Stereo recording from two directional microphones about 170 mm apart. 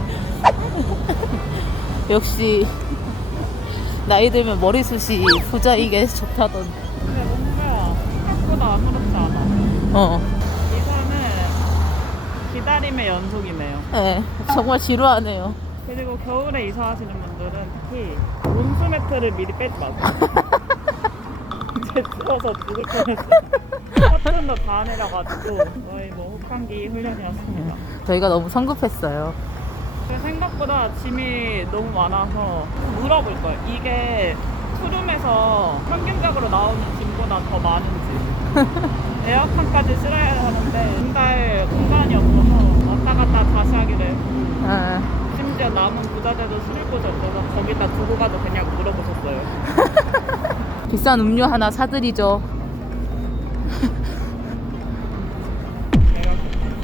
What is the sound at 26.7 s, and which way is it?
Speech, 45° right (ahead or behind).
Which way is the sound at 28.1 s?
20° left (ahead or behind).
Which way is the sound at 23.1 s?
15° left (ahead or behind).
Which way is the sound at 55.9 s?
Centre (ahead or behind).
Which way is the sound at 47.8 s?
55° right (ahead or behind).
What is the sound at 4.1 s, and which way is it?
Speech, 35° left (ahead or behind).